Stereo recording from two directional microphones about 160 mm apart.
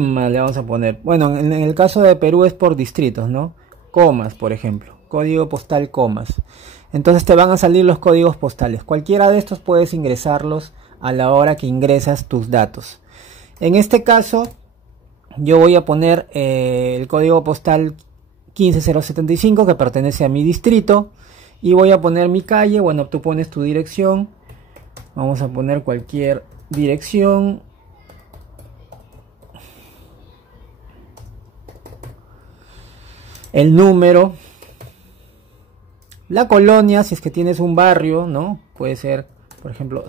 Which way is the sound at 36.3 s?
45° right (ahead or behind).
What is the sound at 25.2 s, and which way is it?
Speech, 45° right (ahead or behind).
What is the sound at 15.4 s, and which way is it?
Speech, 45° right (ahead or behind).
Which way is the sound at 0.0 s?
50° right (ahead or behind).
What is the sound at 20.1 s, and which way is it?
Speech, 50° right (ahead or behind).